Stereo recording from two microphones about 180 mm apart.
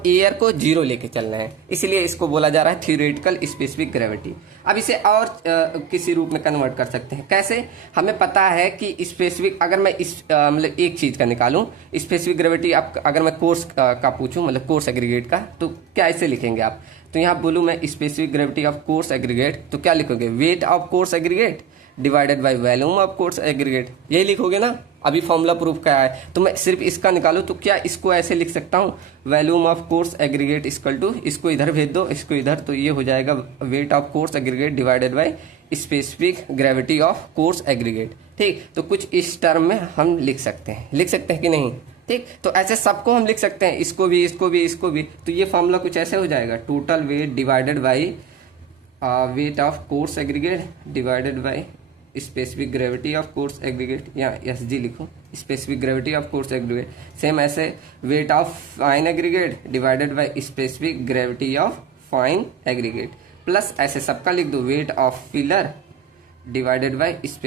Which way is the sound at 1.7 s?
15° right (ahead or behind).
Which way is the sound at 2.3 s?
35° right (ahead or behind).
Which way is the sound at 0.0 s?
50° right (ahead or behind).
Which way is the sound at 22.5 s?
50° right (ahead or behind).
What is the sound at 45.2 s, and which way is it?
Speech, 60° right (ahead or behind).